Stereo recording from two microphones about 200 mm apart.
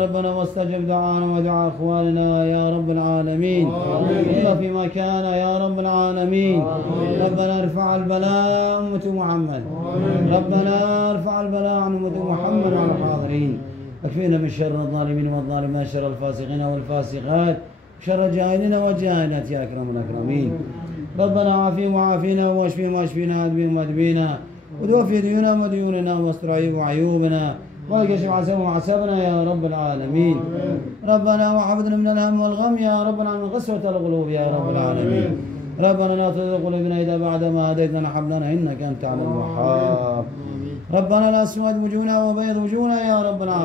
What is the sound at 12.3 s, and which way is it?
A man's voice, 35° right (ahead or behind).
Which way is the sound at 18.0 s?
40° right (ahead or behind).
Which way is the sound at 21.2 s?
30° right (ahead or behind).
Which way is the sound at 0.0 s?
40° right (ahead or behind).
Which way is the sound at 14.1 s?
35° right (ahead or behind).